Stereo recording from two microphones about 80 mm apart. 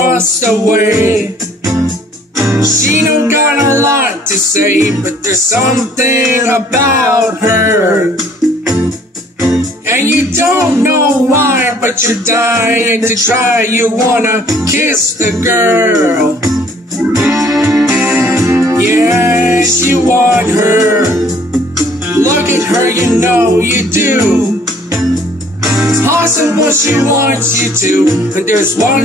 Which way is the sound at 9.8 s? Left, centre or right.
Right.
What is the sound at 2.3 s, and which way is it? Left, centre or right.
Music, right.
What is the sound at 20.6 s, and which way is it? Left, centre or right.
Music, right.